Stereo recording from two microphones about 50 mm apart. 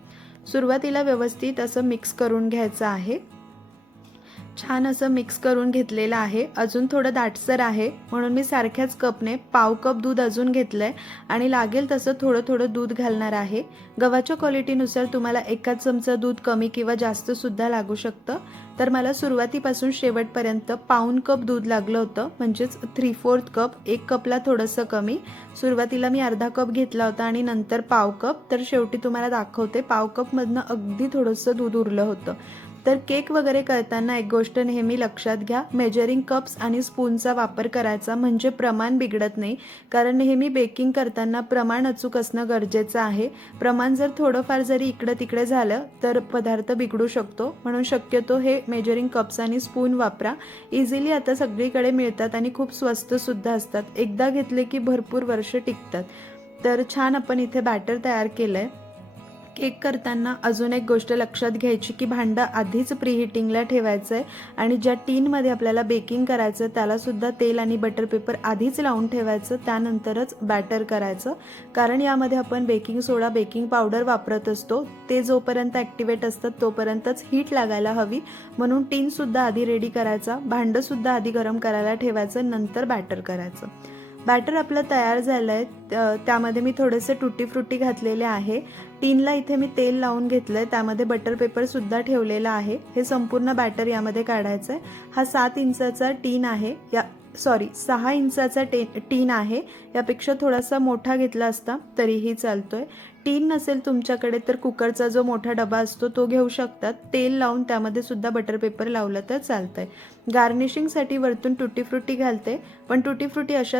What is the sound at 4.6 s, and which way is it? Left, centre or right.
Speech, centre.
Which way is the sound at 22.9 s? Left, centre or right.
Right.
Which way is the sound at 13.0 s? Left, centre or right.
Centre.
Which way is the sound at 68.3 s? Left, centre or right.
Right.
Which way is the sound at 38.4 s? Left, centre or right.
Right.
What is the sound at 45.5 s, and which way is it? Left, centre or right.
A woman's voice, right.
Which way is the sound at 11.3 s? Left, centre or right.
Right.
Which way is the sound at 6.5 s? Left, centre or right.
Right.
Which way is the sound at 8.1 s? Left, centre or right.
Right.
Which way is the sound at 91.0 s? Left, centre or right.
Right.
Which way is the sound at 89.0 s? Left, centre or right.
Right.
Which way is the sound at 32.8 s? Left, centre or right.
Right.